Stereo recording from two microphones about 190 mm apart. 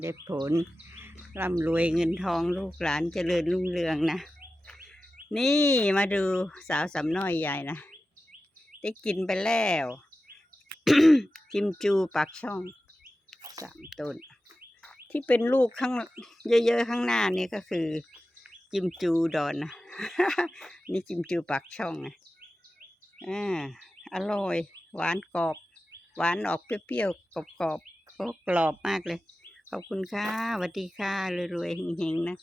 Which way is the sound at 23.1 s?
5° left (ahead or behind).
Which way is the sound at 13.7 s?
Centre (ahead or behind).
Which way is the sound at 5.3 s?
Centre (ahead or behind).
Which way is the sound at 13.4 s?
20° right (ahead or behind).